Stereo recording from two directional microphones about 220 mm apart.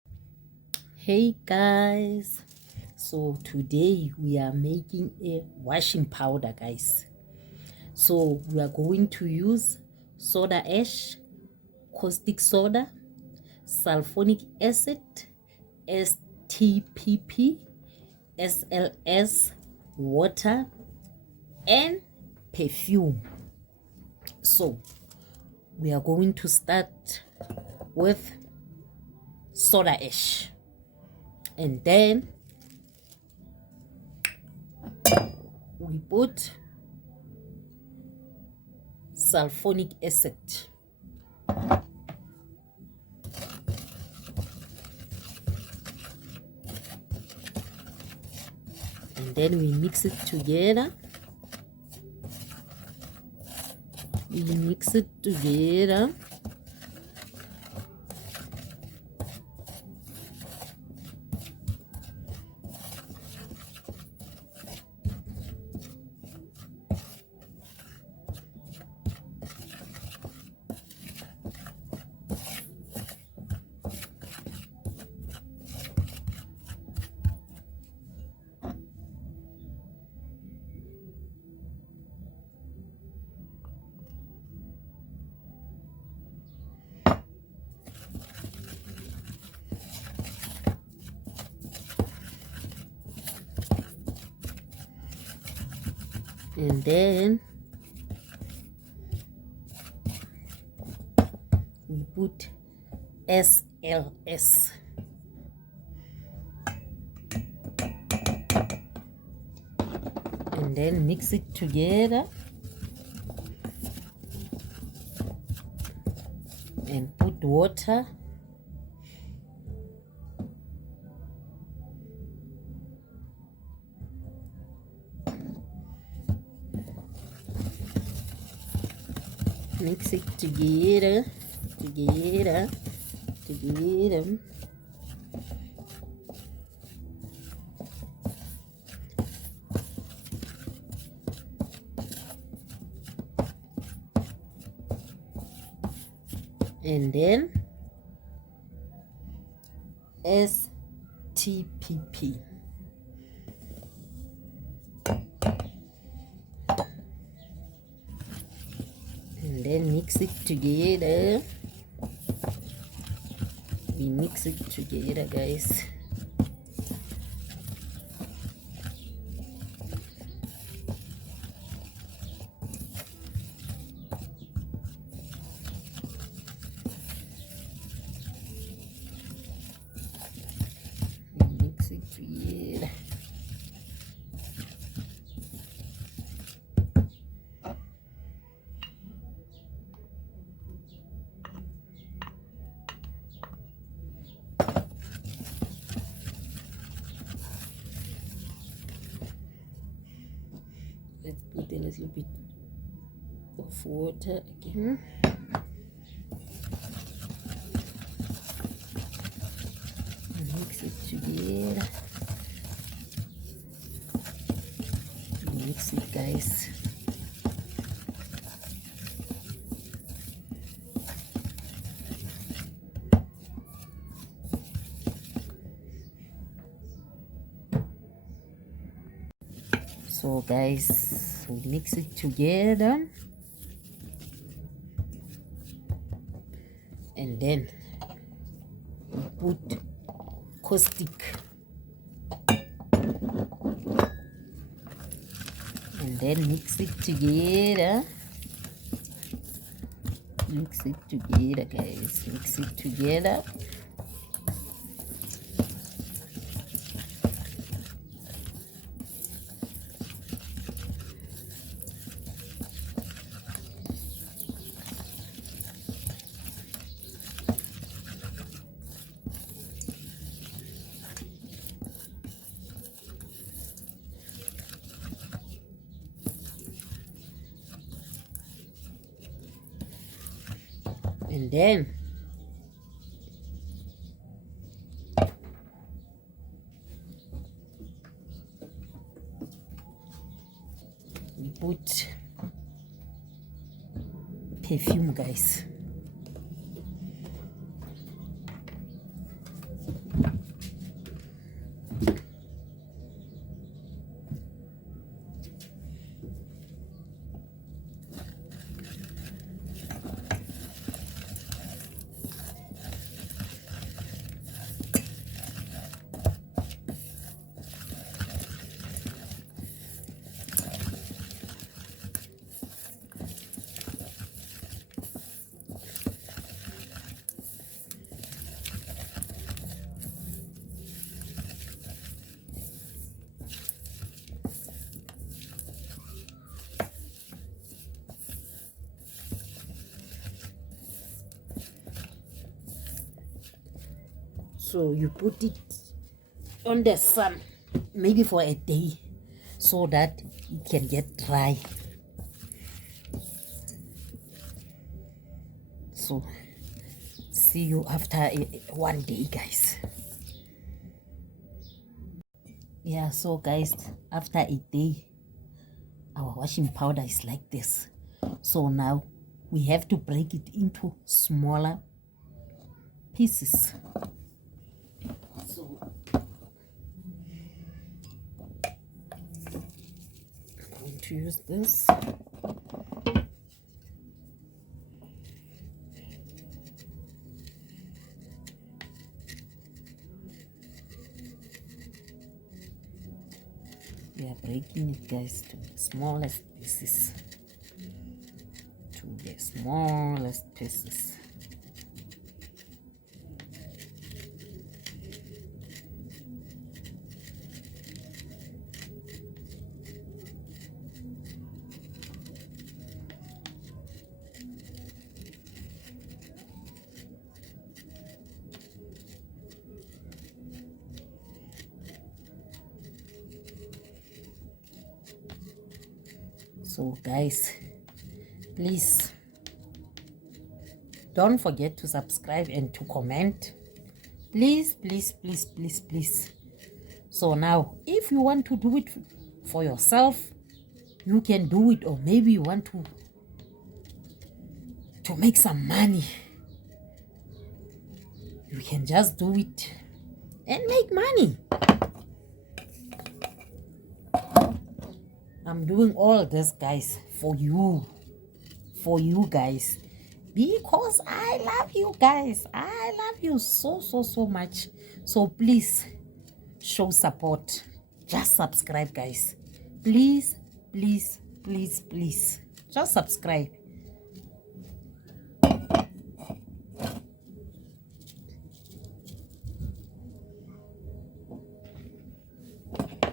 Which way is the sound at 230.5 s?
40° right (ahead or behind).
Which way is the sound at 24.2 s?
50° right (ahead or behind).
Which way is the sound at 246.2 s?
45° right (ahead or behind).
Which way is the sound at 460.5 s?
40° right (ahead or behind).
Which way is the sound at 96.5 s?
55° right (ahead or behind).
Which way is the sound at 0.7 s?
40° right (ahead or behind).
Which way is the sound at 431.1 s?
45° right (ahead or behind).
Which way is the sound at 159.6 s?
55° right (ahead or behind).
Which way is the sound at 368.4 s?
35° right (ahead or behind).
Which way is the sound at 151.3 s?
55° right (ahead or behind).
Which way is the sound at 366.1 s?
35° right (ahead or behind).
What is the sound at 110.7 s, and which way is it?
Speech, 50° right (ahead or behind).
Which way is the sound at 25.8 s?
55° right (ahead or behind).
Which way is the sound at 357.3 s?
45° right (ahead or behind).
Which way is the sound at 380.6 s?
50° right (ahead or behind).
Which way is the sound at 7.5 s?
55° right (ahead or behind).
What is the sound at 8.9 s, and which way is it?
A woman's voice, 55° right (ahead or behind).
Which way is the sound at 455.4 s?
55° right (ahead or behind).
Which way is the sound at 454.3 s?
5° right (ahead or behind).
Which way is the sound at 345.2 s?
50° right (ahead or behind).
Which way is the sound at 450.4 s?
55° right (ahead or behind).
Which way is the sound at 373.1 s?
35° right (ahead or behind).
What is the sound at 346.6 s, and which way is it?
Speech, 25° right (ahead or behind).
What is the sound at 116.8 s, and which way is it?
Speech, 55° right (ahead or behind).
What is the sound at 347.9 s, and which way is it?
A woman's voice, 45° right (ahead or behind).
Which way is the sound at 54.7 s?
55° right (ahead or behind).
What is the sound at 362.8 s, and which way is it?
Speech, 40° right (ahead or behind).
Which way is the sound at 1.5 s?
55° right (ahead or behind).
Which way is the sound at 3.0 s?
55° right (ahead or behind).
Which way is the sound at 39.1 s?
55° right (ahead or behind).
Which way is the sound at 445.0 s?
45° right (ahead or behind).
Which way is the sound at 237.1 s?
50° right (ahead or behind).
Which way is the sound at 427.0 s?
45° right (ahead or behind).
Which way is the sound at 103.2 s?
55° right (ahead or behind).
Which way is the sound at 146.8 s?
60° right (ahead or behind).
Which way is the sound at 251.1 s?
Centre (ahead or behind).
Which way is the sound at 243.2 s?
Centre (ahead or behind).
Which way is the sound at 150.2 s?
55° right (ahead or behind).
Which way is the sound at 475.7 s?
15° right (ahead or behind).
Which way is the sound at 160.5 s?
50° right (ahead or behind).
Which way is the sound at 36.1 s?
55° right (ahead or behind).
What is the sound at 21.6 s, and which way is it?
A woman's voice, 55° right (ahead or behind).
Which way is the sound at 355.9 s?
40° right (ahead or behind).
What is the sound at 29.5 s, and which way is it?
A woman's voice, 55° right (ahead or behind).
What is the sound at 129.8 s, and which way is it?
Speech, 60° right (ahead or behind).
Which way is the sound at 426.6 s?
45° right (ahead or behind).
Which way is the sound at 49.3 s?
55° right (ahead or behind).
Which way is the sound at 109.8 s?
15° left (ahead or behind).